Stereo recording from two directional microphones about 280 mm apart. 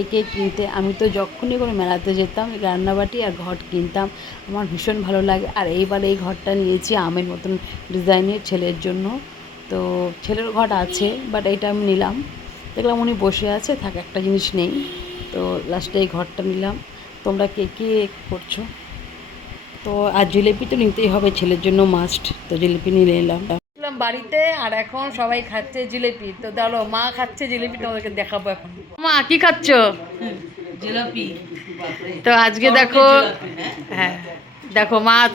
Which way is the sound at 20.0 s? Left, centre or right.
Left.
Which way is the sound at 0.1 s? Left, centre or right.
Centre.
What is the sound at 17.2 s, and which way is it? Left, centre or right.
Speech, centre.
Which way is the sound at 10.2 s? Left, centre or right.
Centre.